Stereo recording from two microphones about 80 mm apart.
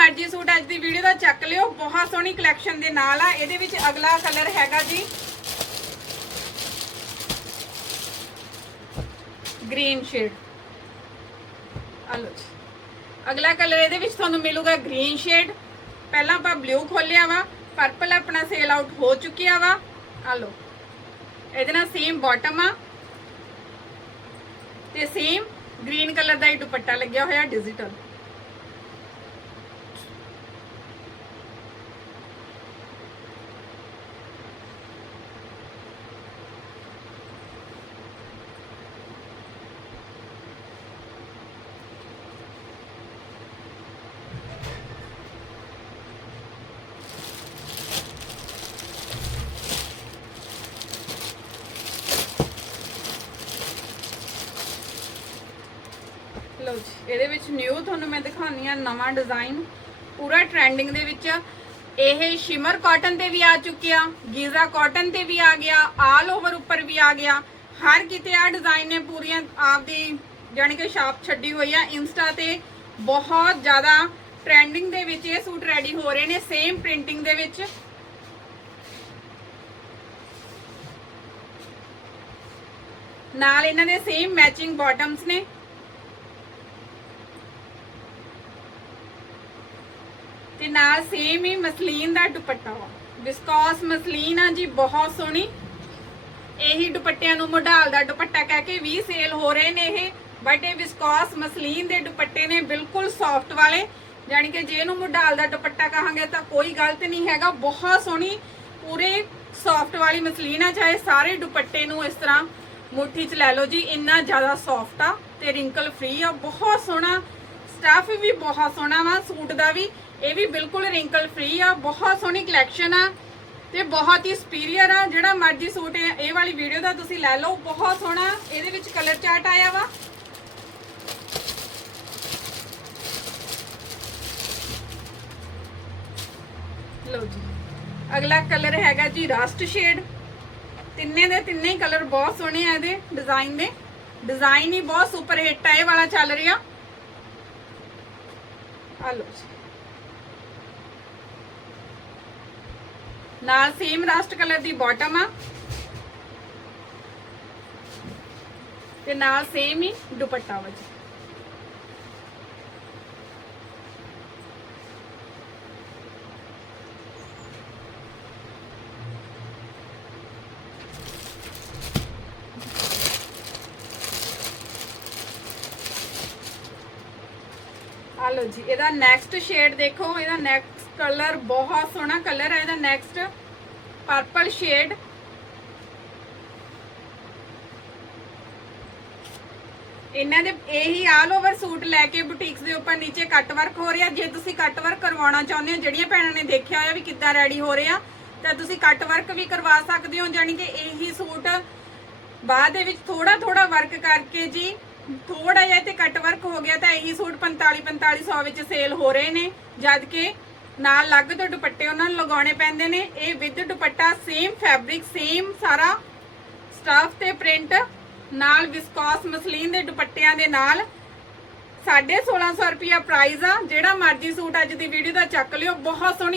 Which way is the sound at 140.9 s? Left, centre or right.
Left.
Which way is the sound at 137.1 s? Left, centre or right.
Centre.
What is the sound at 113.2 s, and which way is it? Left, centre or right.
A woman's voice, left.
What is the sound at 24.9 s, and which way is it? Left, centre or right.
A woman's voice, centre.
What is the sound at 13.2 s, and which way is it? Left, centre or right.
A woman's voice, centre.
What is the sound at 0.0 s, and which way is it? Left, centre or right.
A woman's voice, centre.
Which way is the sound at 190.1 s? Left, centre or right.
Centre.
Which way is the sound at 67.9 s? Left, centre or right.
Centre.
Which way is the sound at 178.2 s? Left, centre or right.
Left.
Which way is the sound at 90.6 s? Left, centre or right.
Centre.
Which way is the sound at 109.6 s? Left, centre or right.
Left.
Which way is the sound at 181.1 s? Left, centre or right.
Left.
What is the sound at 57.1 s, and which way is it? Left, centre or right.
A woman's voice, centre.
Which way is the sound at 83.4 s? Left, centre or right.
Centre.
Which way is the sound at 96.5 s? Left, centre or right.
Centre.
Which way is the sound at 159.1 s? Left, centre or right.
Centre.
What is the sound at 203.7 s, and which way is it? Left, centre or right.
A woman's voice, left.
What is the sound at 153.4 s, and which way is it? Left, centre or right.
A woman's voice, centre.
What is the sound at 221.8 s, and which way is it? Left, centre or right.
A woman's voice, centre.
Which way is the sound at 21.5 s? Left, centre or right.
Centre.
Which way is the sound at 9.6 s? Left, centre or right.
Centre.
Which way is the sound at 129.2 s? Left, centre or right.
Left.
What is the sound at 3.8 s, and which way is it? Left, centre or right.
Speech, left.